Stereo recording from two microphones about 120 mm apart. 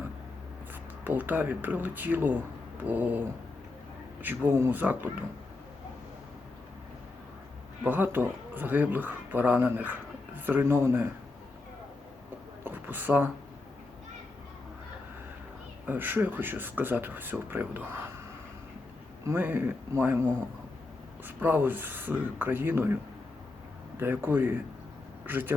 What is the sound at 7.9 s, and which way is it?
Speech, 15° right (ahead or behind).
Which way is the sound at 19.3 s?
15° right (ahead or behind).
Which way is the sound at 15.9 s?
15° right (ahead or behind).